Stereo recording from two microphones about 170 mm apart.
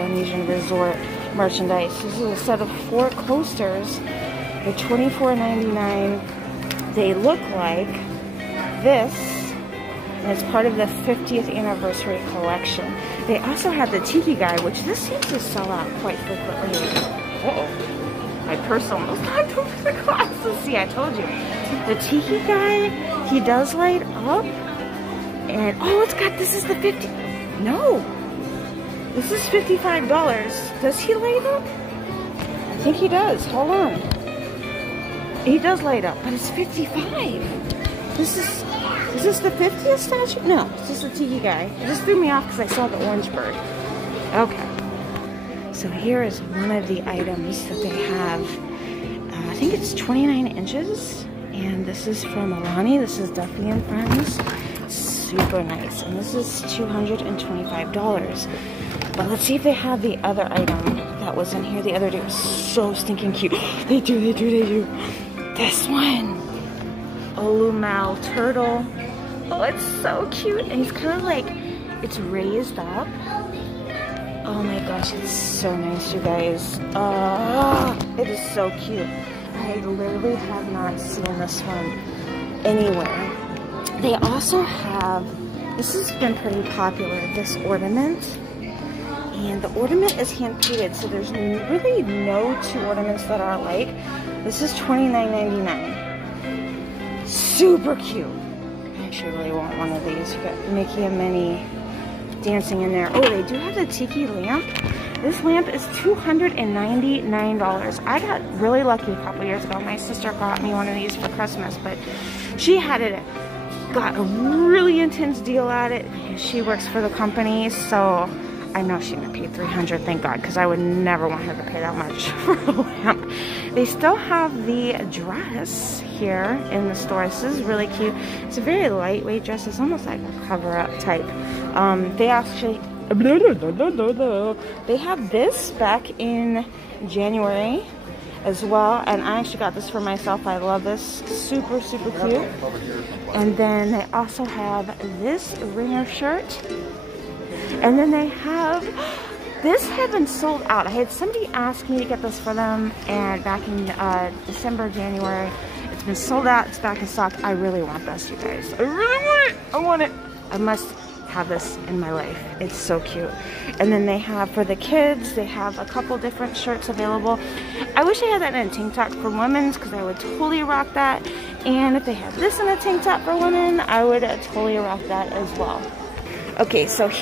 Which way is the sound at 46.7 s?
5° left (ahead or behind).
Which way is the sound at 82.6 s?
Centre (ahead or behind).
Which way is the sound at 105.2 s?
10° left (ahead or behind).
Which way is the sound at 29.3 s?
5° right (ahead or behind).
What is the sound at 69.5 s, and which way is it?
Music, 5° right (ahead or behind).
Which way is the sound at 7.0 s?
10° right (ahead or behind).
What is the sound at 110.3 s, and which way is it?
Speech, 5° left (ahead or behind).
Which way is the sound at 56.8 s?
5° right (ahead or behind).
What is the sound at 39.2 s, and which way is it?
A woman's voice, 20° right (ahead or behind).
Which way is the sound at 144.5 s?
Centre (ahead or behind).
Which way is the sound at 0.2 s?
5° right (ahead or behind).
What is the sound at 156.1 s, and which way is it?
A woman's voice, centre (ahead or behind).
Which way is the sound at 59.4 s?
10° right (ahead or behind).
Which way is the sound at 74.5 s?
Centre (ahead or behind).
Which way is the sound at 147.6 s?
15° right (ahead or behind).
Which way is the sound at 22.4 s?
5° right (ahead or behind).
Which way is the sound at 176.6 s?
15° right (ahead or behind).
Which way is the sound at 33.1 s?
5° right (ahead or behind).